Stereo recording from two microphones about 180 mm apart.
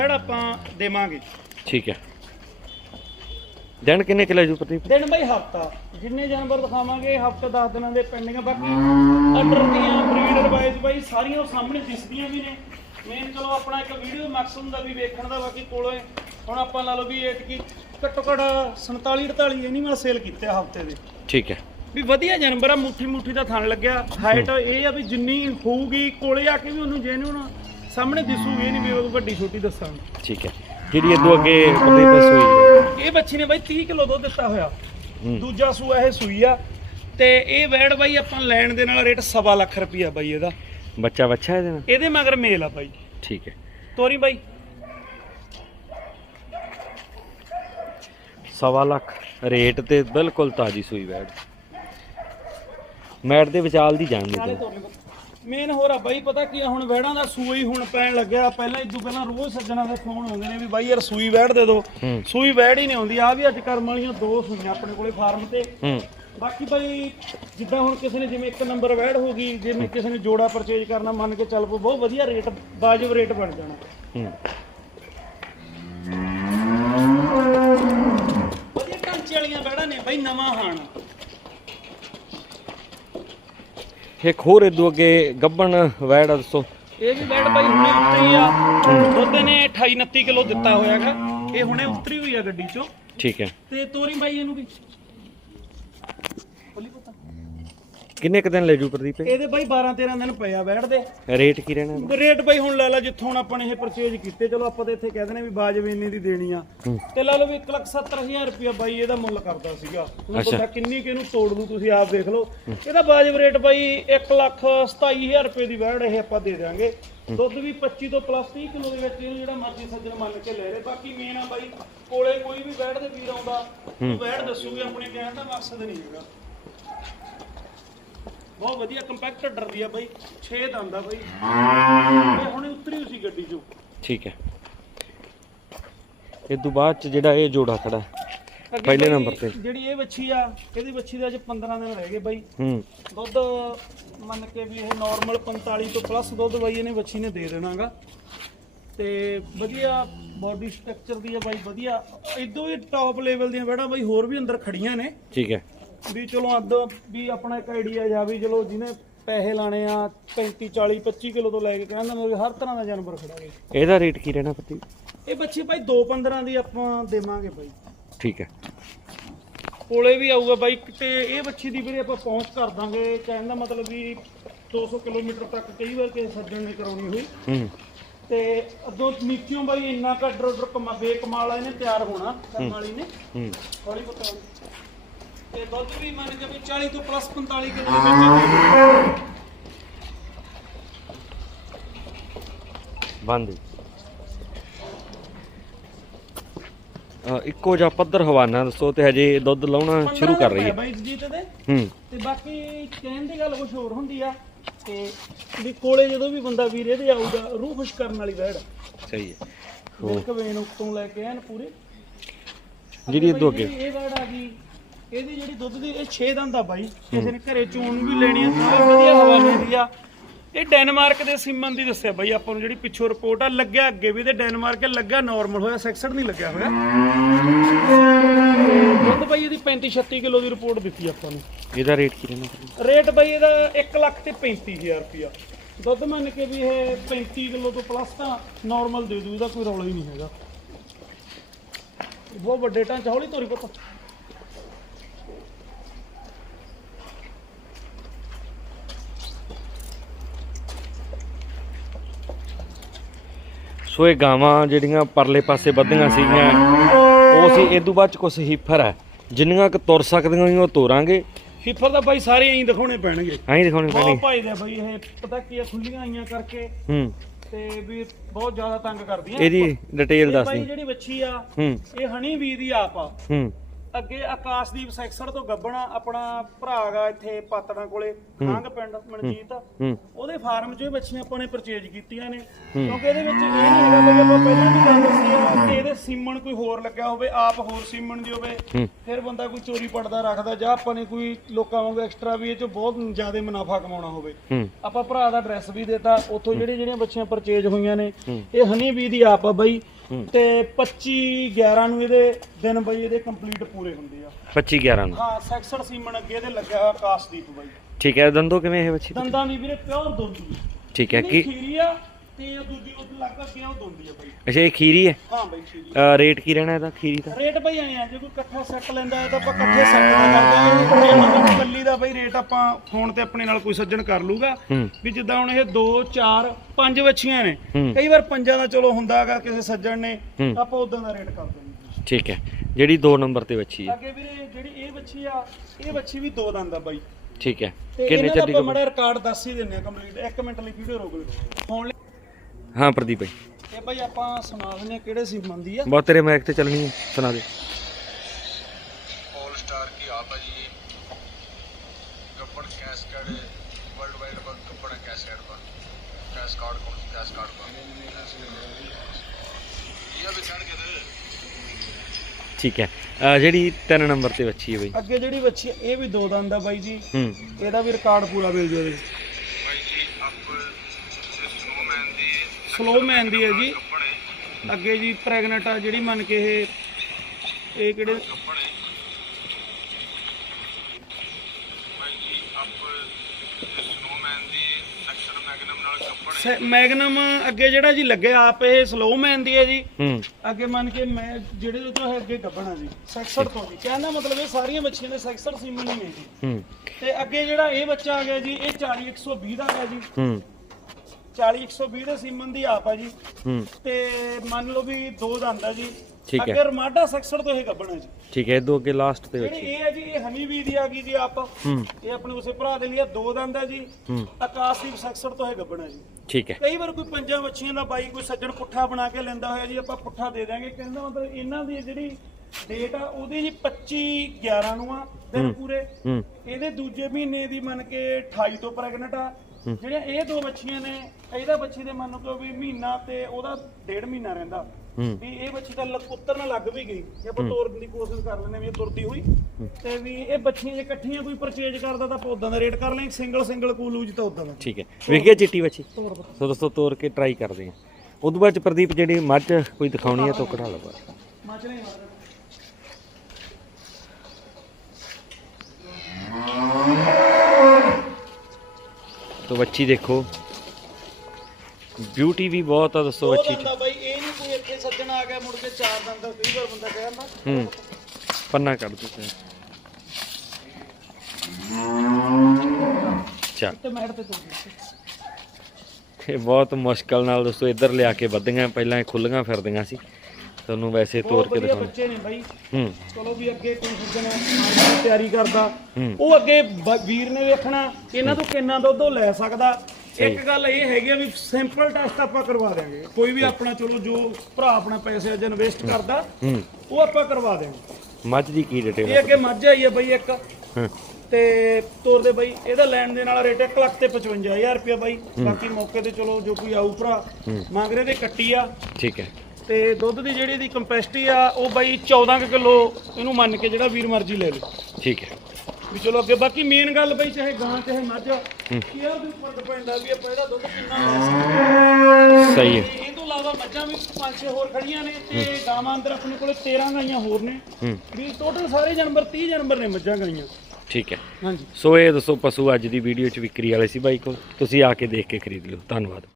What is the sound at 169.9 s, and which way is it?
Speech, 70° right (ahead or behind).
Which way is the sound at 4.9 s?
35° left (ahead or behind).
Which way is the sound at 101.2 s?
Centre (ahead or behind).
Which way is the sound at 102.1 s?
50° right (ahead or behind).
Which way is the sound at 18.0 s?
15° right (ahead or behind).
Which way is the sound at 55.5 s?
45° left (ahead or behind).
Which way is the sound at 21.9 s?
70° right (ahead or behind).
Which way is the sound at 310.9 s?
20° right (ahead or behind).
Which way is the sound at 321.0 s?
35° right (ahead or behind).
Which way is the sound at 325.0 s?
85° right.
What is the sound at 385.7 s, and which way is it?
A man's voice, 75° right (ahead or behind).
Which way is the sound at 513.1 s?
40° right (ahead or behind).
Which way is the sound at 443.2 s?
50° right (ahead or behind).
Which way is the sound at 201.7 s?
5° right (ahead or behind).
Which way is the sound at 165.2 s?
70° right (ahead or behind).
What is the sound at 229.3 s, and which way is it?
Speech, 20° left (ahead or behind).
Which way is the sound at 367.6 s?
70° right (ahead or behind).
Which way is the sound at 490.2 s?
55° right (ahead or behind).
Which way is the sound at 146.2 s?
45° right (ahead or behind).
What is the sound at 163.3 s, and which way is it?
Speech, 5° right (ahead or behind).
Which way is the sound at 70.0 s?
30° left (ahead or behind).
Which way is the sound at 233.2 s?
40° left (ahead or behind).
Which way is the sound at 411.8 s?
20° right (ahead or behind).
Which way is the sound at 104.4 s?
20° left (ahead or behind).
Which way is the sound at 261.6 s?
65° right (ahead or behind).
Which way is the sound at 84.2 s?
10° right (ahead or behind).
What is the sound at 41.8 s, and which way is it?
A man's voice, 40° right (ahead or behind).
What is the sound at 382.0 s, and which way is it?
Vehicle, 80° right.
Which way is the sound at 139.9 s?
65° right (ahead or behind).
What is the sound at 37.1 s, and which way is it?
A man's voice, 75° right (ahead or behind).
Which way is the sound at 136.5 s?
20° right (ahead or behind).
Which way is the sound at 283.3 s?
50° right (ahead or behind).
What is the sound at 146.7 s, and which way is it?
A man's voice, 65° right (ahead or behind).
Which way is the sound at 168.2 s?
5° right (ahead or behind).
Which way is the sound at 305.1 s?
5° left (ahead or behind).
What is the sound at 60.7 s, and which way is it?
A man's voice, 30° right (ahead or behind).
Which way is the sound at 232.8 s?
35° left (ahead or behind).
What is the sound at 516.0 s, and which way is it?
Livestock, 55° right (ahead or behind).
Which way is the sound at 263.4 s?
10° right (ahead or behind).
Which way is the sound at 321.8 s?
55° right (ahead or behind).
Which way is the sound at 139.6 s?
70° right (ahead or behind).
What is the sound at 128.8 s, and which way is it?
Speech, 80° right.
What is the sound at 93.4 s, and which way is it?
Speech, 5° right (ahead or behind).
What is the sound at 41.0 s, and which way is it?
Speech, 10° right (ahead or behind).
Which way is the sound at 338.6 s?
30° right (ahead or behind).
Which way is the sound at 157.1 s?
30° right (ahead or behind).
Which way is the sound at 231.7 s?
5° right (ahead or behind).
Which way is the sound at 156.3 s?
55° right (ahead or behind).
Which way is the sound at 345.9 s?
15° right (ahead or behind).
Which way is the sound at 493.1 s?
70° right (ahead or behind).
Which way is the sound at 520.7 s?
50° right (ahead or behind).